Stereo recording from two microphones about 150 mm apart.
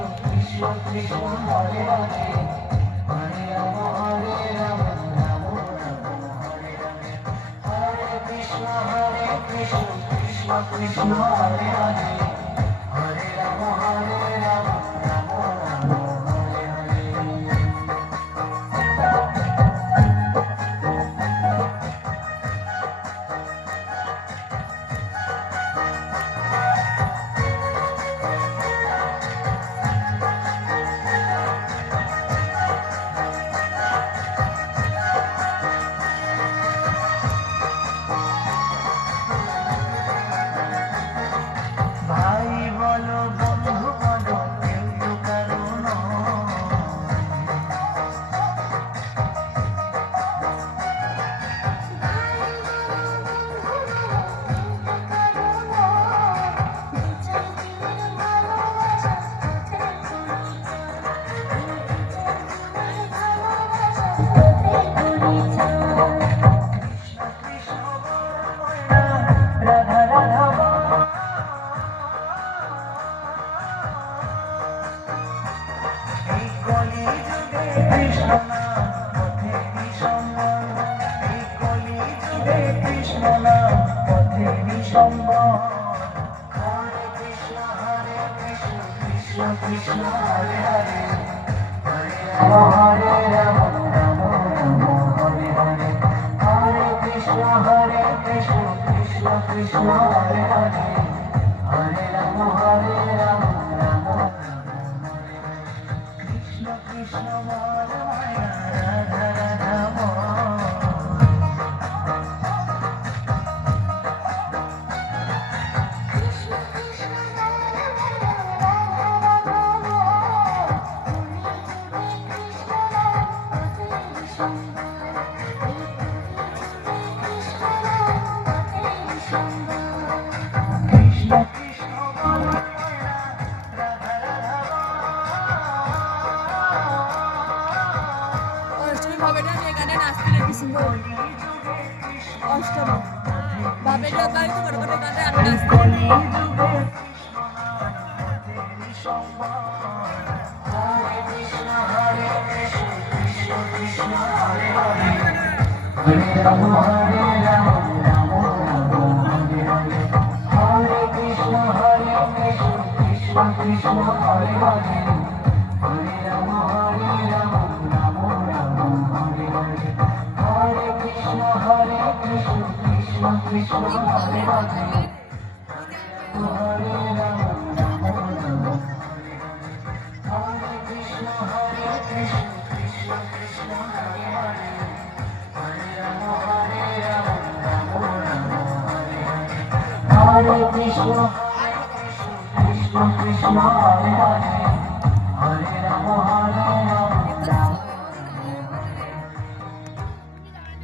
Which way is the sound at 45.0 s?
30° right (ahead or behind).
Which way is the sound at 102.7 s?
25° right (ahead or behind).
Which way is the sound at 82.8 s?
10° right (ahead or behind).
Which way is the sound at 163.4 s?
30° right (ahead or behind).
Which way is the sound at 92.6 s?
20° right (ahead or behind).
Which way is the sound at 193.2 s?
15° right (ahead or behind).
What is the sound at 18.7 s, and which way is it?
Music, 30° right (ahead or behind).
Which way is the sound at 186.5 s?
40° right (ahead or behind).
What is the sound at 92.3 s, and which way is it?
Speech, 30° right (ahead or behind).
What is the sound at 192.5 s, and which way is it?
Music, 25° right (ahead or behind).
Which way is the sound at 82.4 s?
25° right (ahead or behind).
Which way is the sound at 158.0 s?
30° right (ahead or behind).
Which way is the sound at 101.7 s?
25° right (ahead or behind).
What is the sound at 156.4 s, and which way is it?
Speech, 25° right (ahead or behind).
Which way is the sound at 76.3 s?
20° right (ahead or behind).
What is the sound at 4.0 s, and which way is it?
Music, 20° right (ahead or behind).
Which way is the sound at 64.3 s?
25° right (ahead or behind).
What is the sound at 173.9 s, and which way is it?
Music, 90° right.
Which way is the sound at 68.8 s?
20° right (ahead or behind).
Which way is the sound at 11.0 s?
25° right (ahead or behind).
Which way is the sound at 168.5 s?
25° right (ahead or behind).